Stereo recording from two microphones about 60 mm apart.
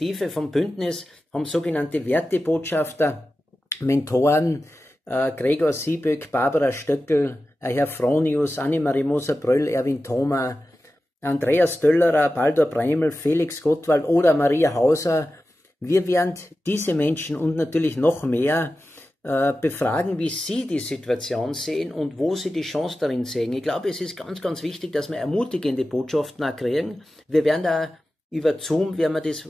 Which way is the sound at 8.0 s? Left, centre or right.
Left.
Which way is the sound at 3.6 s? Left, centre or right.
Left.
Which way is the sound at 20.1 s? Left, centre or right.
Centre.